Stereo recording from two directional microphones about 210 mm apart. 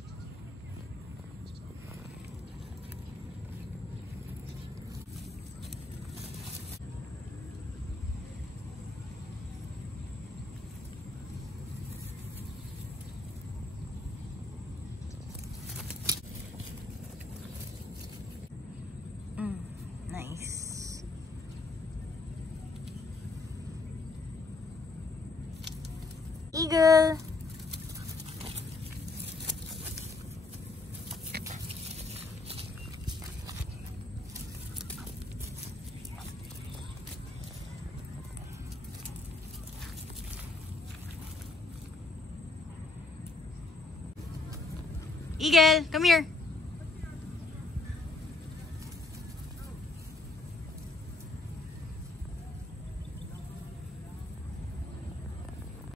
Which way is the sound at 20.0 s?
15° right (ahead or behind).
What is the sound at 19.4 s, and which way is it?
Vehicle, 5° right (ahead or behind).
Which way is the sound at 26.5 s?
15° right (ahead or behind).